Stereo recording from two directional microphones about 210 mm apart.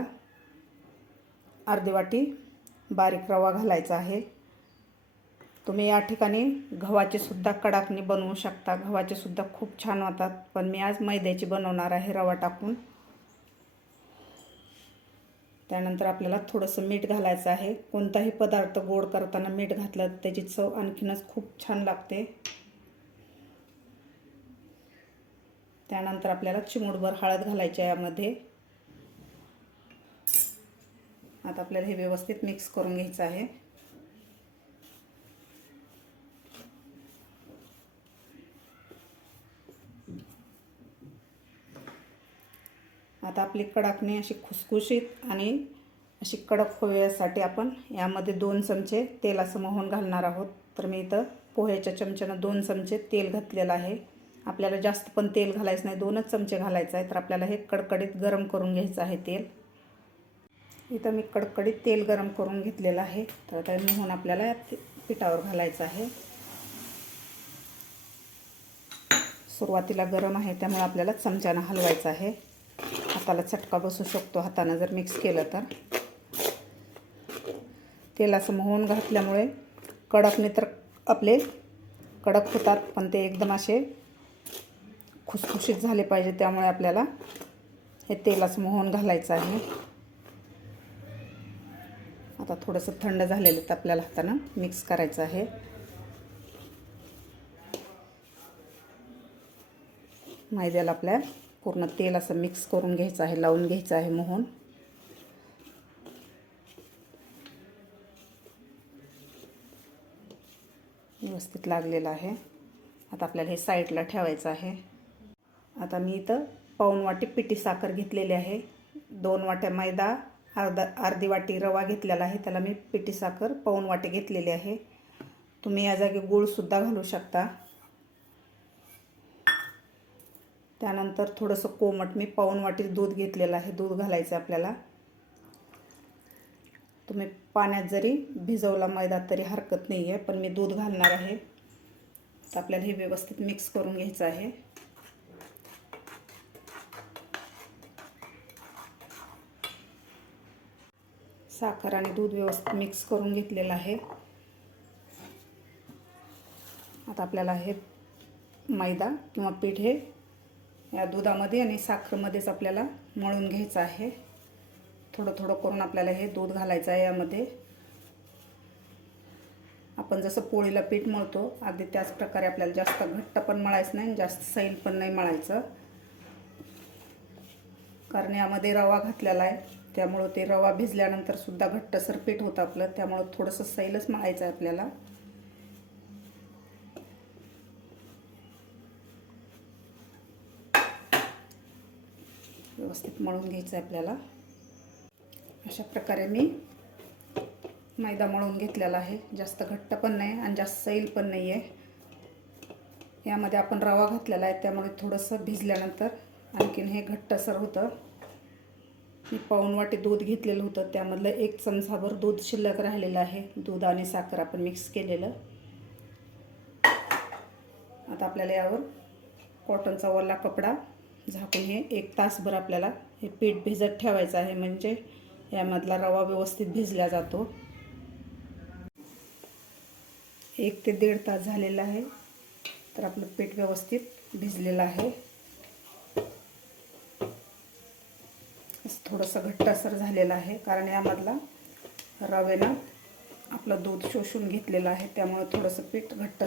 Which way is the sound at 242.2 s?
50° right (ahead or behind).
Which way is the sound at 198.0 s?
45° right (ahead or behind).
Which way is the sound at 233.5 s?
45° right (ahead or behind).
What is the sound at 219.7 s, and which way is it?
Speech, 45° right (ahead or behind).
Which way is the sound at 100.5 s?
15° right (ahead or behind).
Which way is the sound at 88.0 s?
20° right (ahead or behind).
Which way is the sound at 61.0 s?
15° right (ahead or behind).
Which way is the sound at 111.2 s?
20° right (ahead or behind).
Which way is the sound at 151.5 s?
30° right (ahead or behind).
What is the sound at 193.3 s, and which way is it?
Speech, 40° right (ahead or behind).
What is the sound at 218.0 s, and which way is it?
Speech, 40° right (ahead or behind).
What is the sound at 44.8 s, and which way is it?
A woman's voice, 25° right (ahead or behind).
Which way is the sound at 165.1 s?
50° right (ahead or behind).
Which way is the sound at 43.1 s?
35° right (ahead or behind).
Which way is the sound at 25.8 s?
30° right (ahead or behind).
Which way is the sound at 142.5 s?
35° right (ahead or behind).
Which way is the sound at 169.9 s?
45° right (ahead or behind).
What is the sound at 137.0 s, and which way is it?
A woman's voice, 15° right (ahead or behind).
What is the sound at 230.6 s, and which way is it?
Speech, 40° right (ahead or behind).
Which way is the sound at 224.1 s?
30° right (ahead or behind).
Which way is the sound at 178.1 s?
50° right (ahead or behind).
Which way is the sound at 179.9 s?
50° right (ahead or behind).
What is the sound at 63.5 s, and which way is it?
A woman's voice, 35° right (ahead or behind).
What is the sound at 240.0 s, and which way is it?
Speech, 50° right (ahead or behind).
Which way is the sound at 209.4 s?
35° right (ahead or behind).